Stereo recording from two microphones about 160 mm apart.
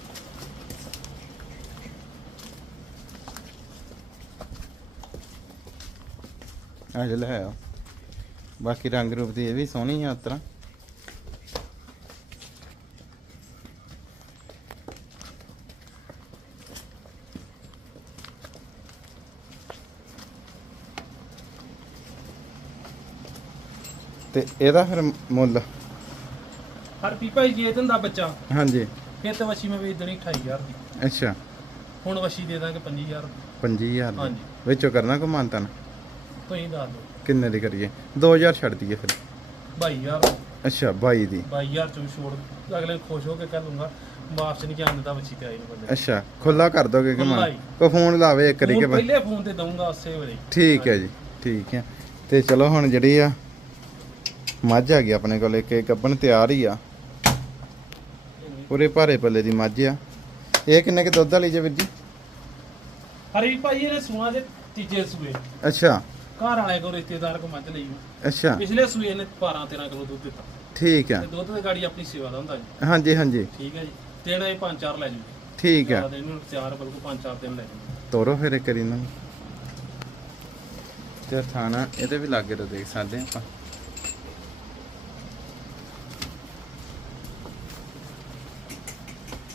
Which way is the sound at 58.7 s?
10° right (ahead or behind).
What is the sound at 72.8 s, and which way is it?
A man's voice, 20° right (ahead or behind).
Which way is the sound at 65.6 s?
20° right (ahead or behind).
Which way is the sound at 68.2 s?
15° right (ahead or behind).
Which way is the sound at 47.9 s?
20° right (ahead or behind).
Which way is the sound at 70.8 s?
20° right (ahead or behind).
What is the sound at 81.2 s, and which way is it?
Speech, 15° right (ahead or behind).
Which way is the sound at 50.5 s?
20° right (ahead or behind).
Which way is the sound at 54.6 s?
20° right (ahead or behind).